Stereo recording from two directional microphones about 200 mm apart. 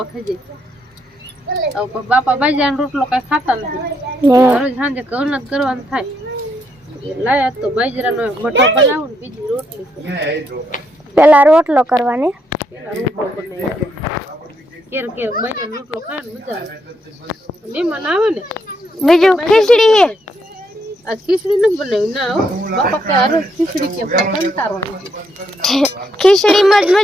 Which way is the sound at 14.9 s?
10° right (ahead or behind).